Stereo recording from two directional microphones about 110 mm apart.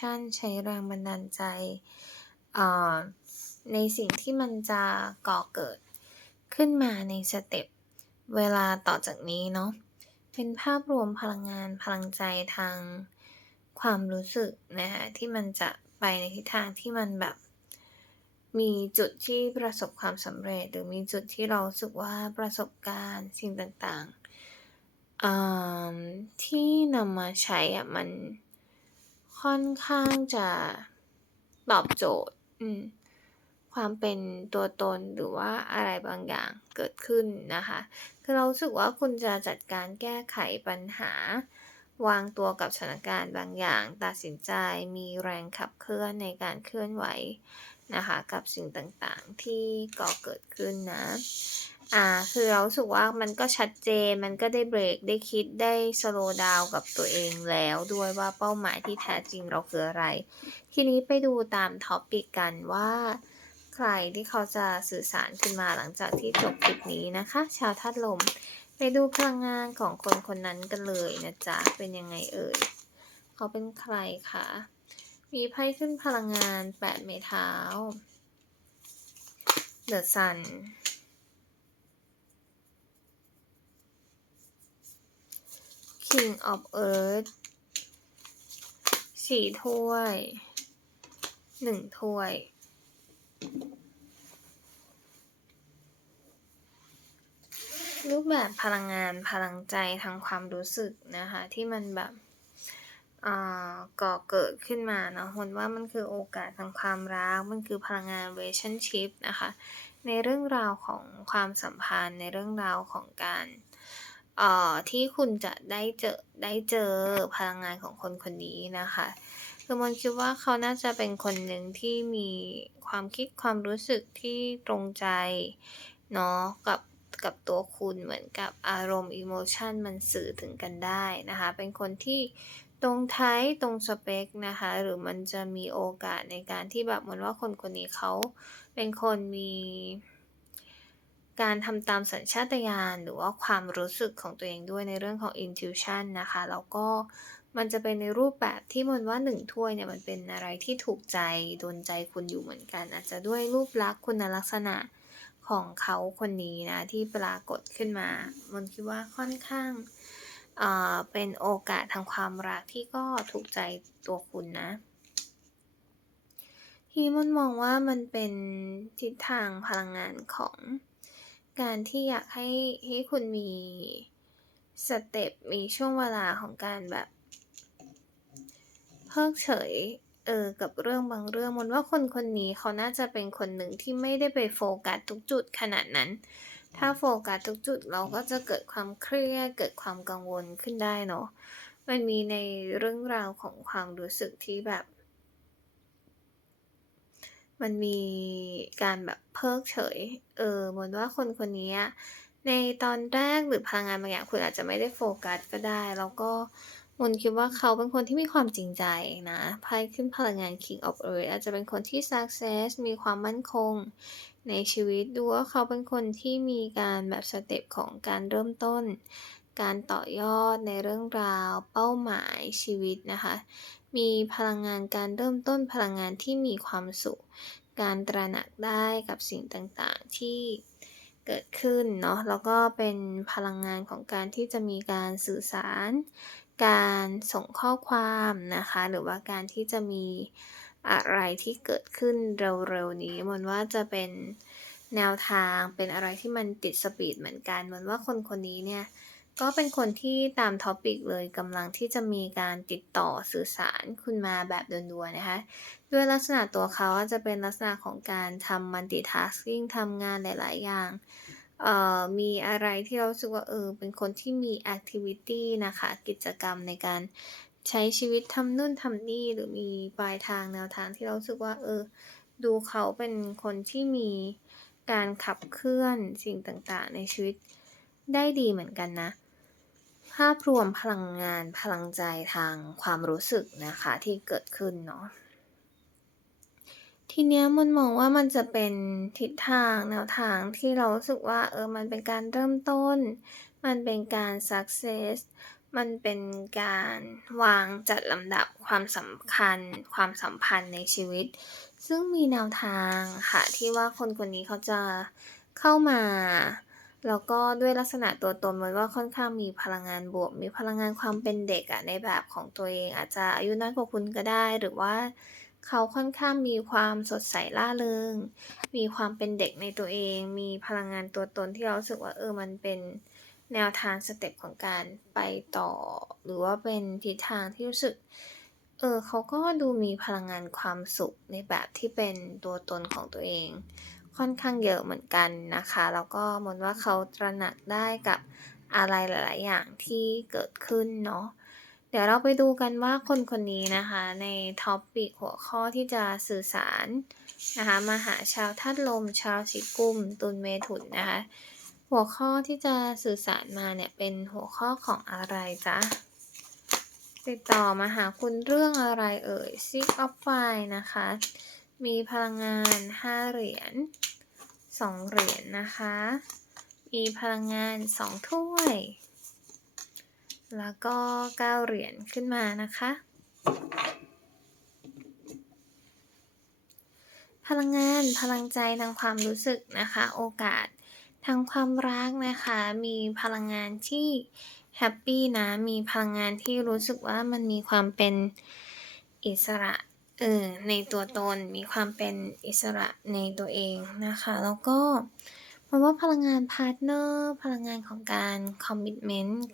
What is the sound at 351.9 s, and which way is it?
Speech, 25° left (ahead or behind).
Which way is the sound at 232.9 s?
40° left (ahead or behind).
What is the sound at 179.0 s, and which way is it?
A woman's voice, 20° left (ahead or behind).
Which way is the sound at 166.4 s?
20° left (ahead or behind).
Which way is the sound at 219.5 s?
40° left (ahead or behind).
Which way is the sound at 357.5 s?
20° left (ahead or behind).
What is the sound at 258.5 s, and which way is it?
Speech, 25° left (ahead or behind).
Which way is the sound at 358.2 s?
35° left (ahead or behind).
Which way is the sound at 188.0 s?
25° left (ahead or behind).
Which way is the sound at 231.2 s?
80° left.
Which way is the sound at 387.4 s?
40° left (ahead or behind).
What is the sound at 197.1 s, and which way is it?
Speech, 20° left (ahead or behind).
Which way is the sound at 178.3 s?
15° left (ahead or behind).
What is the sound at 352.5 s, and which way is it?
A woman's voice, 35° left (ahead or behind).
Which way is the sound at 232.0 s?
30° left (ahead or behind).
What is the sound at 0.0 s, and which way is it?
Speech, 30° left (ahead or behind).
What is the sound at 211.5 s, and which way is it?
A woman's voice, 35° left (ahead or behind).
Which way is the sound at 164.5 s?
20° left (ahead or behind).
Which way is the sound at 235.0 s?
25° left (ahead or behind).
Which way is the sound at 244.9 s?
25° left (ahead or behind).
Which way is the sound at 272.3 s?
10° left (ahead or behind).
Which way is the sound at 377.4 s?
20° left (ahead or behind).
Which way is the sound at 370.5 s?
15° left (ahead or behind).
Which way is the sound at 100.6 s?
25° left (ahead or behind).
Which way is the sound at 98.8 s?
10° right (ahead or behind).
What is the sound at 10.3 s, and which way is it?
Speech, 15° left (ahead or behind).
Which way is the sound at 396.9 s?
10° right (ahead or behind).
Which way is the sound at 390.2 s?
Centre (ahead or behind).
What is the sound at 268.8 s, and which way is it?
Speech, 15° left (ahead or behind).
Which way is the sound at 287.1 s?
45° left (ahead or behind).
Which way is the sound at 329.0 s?
25° left (ahead or behind).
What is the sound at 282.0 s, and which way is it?
A woman's voice, 25° left (ahead or behind).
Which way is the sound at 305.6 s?
25° left (ahead or behind).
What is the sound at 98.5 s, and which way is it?
Speech, 5° left (ahead or behind).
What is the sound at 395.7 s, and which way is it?
A woman's voice, 25° left (ahead or behind).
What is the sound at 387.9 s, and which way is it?
Speech, 75° left (ahead or behind).